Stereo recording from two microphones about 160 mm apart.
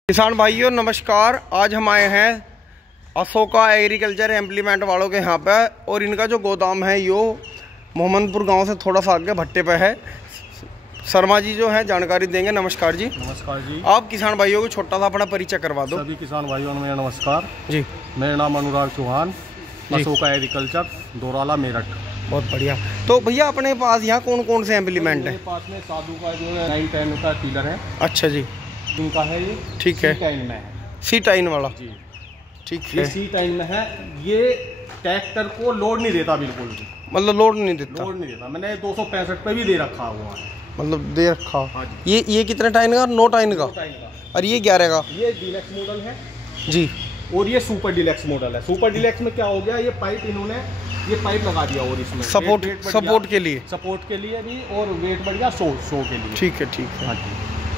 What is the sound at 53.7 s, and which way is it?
Speech, 30° right (ahead or behind).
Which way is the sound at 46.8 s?
5° right (ahead or behind).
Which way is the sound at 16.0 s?
30° right (ahead or behind).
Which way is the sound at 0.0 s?
10° right (ahead or behind).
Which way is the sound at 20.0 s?
25° right (ahead or behind).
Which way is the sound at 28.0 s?
5° right (ahead or behind).